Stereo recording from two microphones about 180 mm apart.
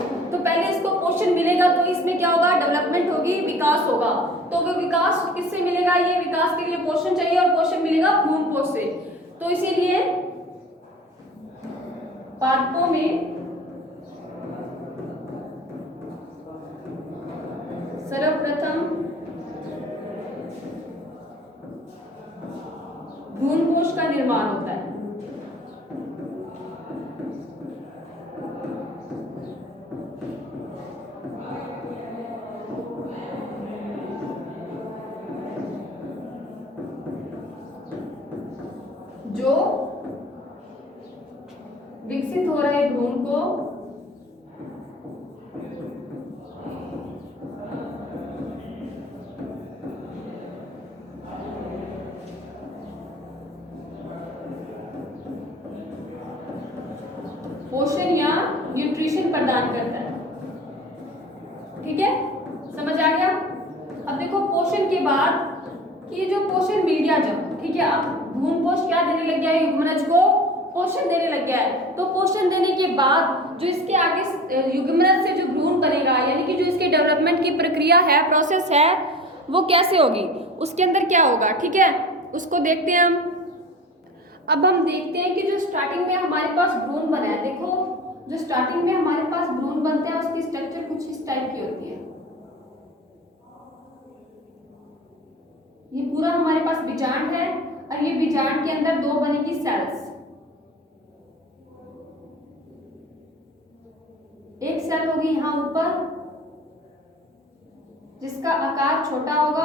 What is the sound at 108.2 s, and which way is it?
A woman's voice, 20° right (ahead or behind).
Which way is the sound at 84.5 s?
70° right (ahead or behind).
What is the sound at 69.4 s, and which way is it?
A woman's voice, 15° right (ahead or behind).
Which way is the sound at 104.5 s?
20° right (ahead or behind).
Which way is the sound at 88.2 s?
20° right (ahead or behind).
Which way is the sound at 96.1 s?
20° right (ahead or behind).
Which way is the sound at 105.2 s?
20° right (ahead or behind).